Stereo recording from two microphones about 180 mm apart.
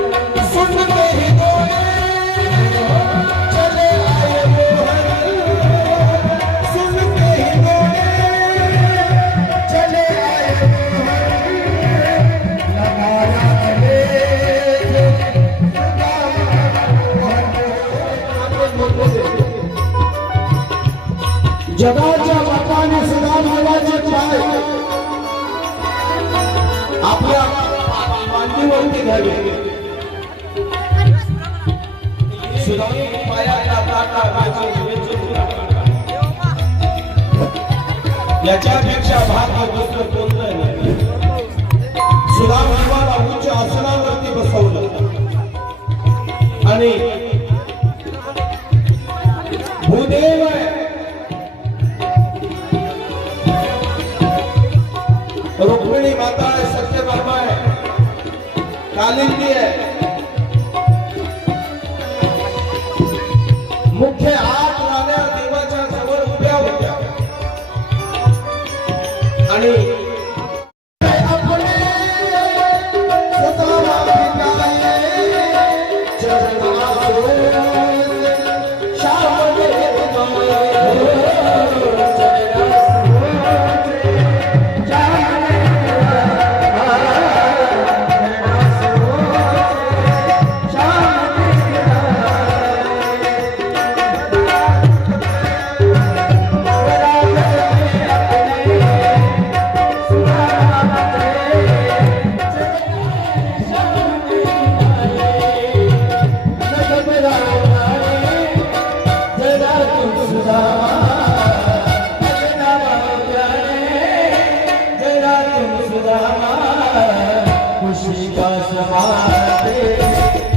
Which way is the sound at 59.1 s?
35° right (ahead or behind).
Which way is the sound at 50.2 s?
35° right (ahead or behind).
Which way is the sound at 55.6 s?
30° right (ahead or behind).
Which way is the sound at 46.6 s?
35° right (ahead or behind).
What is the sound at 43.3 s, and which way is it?
Music, 35° right (ahead or behind).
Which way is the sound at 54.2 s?
35° right (ahead or behind).